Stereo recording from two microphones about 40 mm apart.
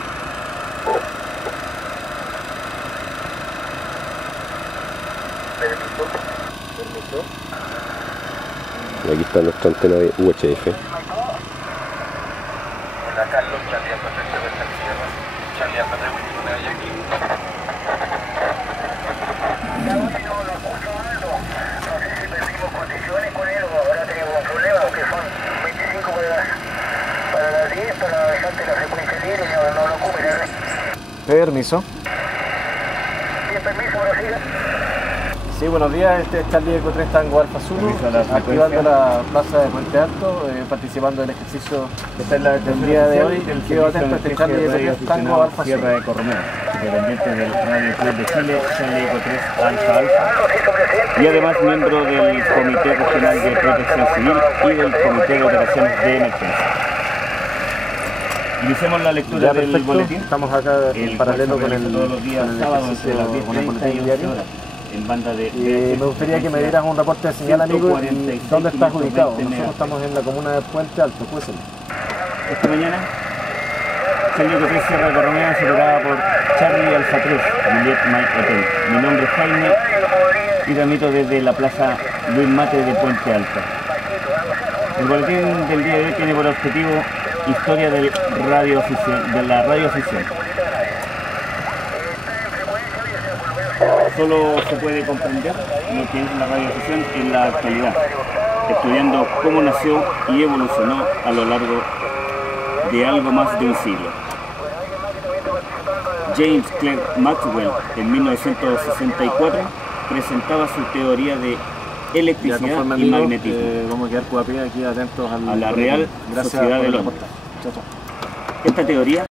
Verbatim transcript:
Y aquí están nuestros antenas U H F. Hola Carlos, Charlie Alfa tres cero esta Sierra, Charlie Alfa tres uno de aquí. Ya bueno, lo puso algo. No sé si perdimos condiciones con él o ahora tenemos un problema, porque son veinticinco para las, para las diez, para dejarte la frecuencia libre y no, no lo ocupen. Permiso. Sí, permiso, prosiga. Sí, buenos días, este es Charlie Eco tres Tango Alfa Zulu, activando la plaza de Puente Alto, eh, participando del ejercicio que está en la, del día de hoy. Quedo atento a este Charlie Eco tres Tango Alfa Zulu. Sierra de Corromero, dependiente del Radio Club de Chile, Charlie Eco tres Alfa Alfa, y además miembro del Comité Regional de Protección Civil y del Comité de Operaciones de Emergencia. Iniciamos la lectura ya, del perfecto. Boletín. Estamos acá en paralelo con el, todos los días, con el sábados entre las diez treinta y once horas. En banda de eh, me gustaría que me dieras un reporte de señal, amigo, y dónde estás ubicado. Nosotros estamos en la comuna de Puente Alto, Cuésel. Esta mañana, Charlie Eco tres Sierra de Corromero, superada por Charlie Alfa tres, Juliet Mike Hotel. Mi nombre es Jaime y transmito desde la plaza Luis Mate de Puente Alto. El boletín del día de hoy tiene por objetivo historia del radio oficial, de la radio oficial. Solo se puede comprender lo que es la radioafición en la actualidad, estudiando cómo nació y evolucionó a lo largo de algo más de un siglo. James Clerk Maxwell, en mil novecientos sesenta y cuatro, presentaba su teoría de electricidad y magnetismo eh, vamos a quedar aquí atentos al a la Real Sociedad del Hombre. Esta teoría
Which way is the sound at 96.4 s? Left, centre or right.
Centre.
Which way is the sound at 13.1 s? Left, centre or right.
Right.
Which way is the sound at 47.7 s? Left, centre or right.
Centre.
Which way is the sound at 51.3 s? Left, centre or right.
Right.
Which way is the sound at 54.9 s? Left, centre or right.
Centre.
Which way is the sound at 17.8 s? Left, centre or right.
Right.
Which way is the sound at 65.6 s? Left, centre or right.
Centre.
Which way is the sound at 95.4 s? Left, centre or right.
Centre.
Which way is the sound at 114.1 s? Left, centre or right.
Right.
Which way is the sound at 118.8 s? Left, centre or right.
Centre.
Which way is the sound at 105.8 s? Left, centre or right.
Centre.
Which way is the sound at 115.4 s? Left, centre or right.
Centre.